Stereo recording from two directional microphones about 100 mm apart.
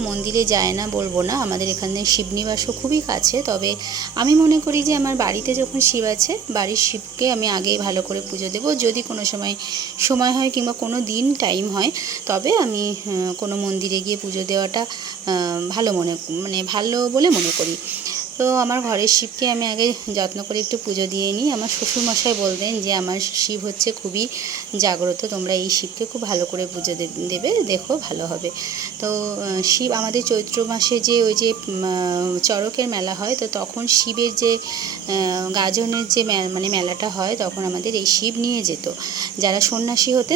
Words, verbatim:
মন্দিরে যায় না বলবো না, আমাদের এখানে শিবনিবাসও খুবই কাছে। তবে আমি মনে করি যে আমার বাড়িতে যখন শিব আছে, বাড়ির শিবকে আমি আগেই ভালো করে পুজো দেব। যদি কোনো সময় সময় হয় কিংবা কোনো দিন টাইম হয়, তবে আমি কোনো মন্দিরে গিয়ে পুজো দেওয়াটা ভালো মনে মানে ভালো বলে মনে করি। তো আমার ঘরের শিবকে আমি আগে যত্ন করে একটু পুজো দিয়ে নিই। আমার শ্বশুরমশাই বলতেন যে আমার শিব হচ্ছে খুবই জাগ্রত, তোমরা এই শিবকে খুব ভালো করে পুজো দেবে, দেখো ভালো হবে। তো শিব আমাদের চৈত্র মাসে যে ওই যে চড়কের মেলা হয়, তো তখন শিবের যে গাজনের যে মানে মেলাটা হয়, তখন আমাদের এই শিব নিয়ে যেত। যারা সন্ন্যাসী হতেন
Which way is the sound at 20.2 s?
40° right (ahead or behind).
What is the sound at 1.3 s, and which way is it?
A woman's voice, 30° right (ahead or behind).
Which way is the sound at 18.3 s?
30° right (ahead or behind).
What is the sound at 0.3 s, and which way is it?
A woman's voice, 30° right (ahead or behind).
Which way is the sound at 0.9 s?
20° right (ahead or behind).